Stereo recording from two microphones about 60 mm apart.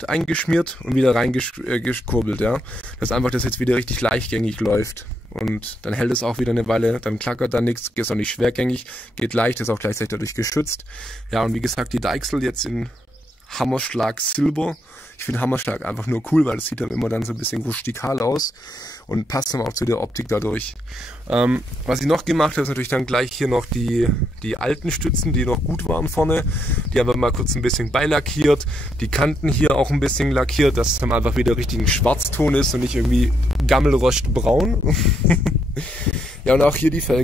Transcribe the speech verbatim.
eingeschmiert und wieder reingekurbelt, ja. Dass einfach das jetzt wieder richtig leichtgängig läuft. Und dann hält es auch wieder eine Weile, dann klackert da nichts, ist auch nicht schwergängig, geht leicht, ist auch gleichzeitig dadurch geschützt. Ja, und wie gesagt, die Deichsel jetzt in Hammerschlag Silber. Ich finde Hammerschlag einfach nur cool, weil das sieht dann immer dann so ein bisschen rustikal aus und passt dann auch zu der Optik dadurch. Ähm, was ich noch gemacht habe, ist natürlich dann gleich hier noch die, die alten Stützen, die noch gut waren vorne. Die haben wir mal kurz ein bisschen beilackiert. Die Kanten hier auch ein bisschen lackiert, dass es dann einfach wieder richtig ein Schwarzton ist und nicht irgendwie Gammelrostbraun. Ja, und auch hier die Felge.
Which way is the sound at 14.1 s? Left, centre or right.
Centre.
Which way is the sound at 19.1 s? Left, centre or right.
Left.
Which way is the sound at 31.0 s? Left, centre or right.
Right.